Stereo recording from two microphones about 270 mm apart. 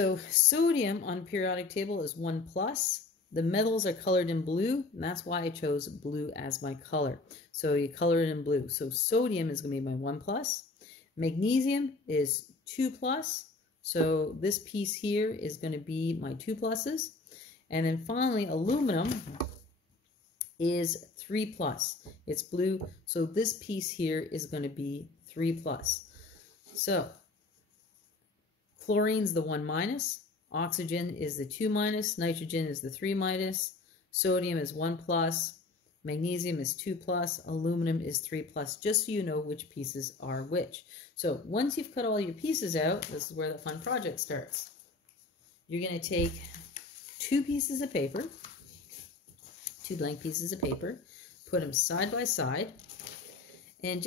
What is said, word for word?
So sodium on periodic table is one plus. The metals are colored in blue, and that's why I chose blue as my color. So you color it in blue. So sodium is going to be my one plus. Magnesium is two plus. So this piece here is going to be my two pluses. And then finally, aluminum is three plus. It's blue. So this piece here is going to be three plus. So chlorine's the one minus. Oxygen is the two minus, nitrogen is the three minus, sodium is one plus, magnesium is two plus, aluminum is three plus, just so you know which pieces are which. So once you've cut all your pieces out, this is where the fun project starts. You're going to take two pieces of paper, two blank pieces of paper, put them side by side, and just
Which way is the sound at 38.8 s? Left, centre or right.
Left.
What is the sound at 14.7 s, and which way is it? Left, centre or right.
Speech, centre.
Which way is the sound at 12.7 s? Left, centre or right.
Left.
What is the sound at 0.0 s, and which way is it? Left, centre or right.
Speech, left.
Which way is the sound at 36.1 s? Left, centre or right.
Left.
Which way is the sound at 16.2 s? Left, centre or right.
Left.